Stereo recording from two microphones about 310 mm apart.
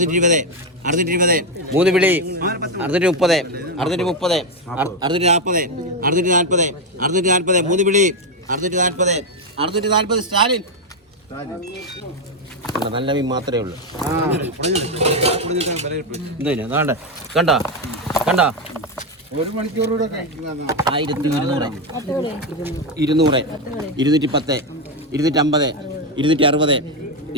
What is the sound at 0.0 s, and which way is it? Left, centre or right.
A man's voice, right.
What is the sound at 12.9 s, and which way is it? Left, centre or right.
Speech, centre.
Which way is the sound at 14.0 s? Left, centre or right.
Centre.